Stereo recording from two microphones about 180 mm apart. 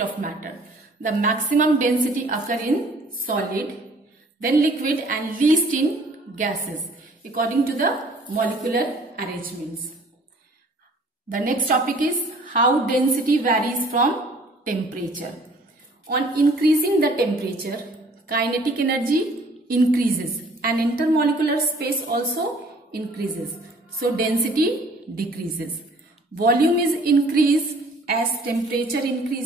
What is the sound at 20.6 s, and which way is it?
A woman's voice, 60° right (ahead or behind).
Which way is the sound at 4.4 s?
55° right (ahead or behind).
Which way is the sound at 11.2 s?
50° right (ahead or behind).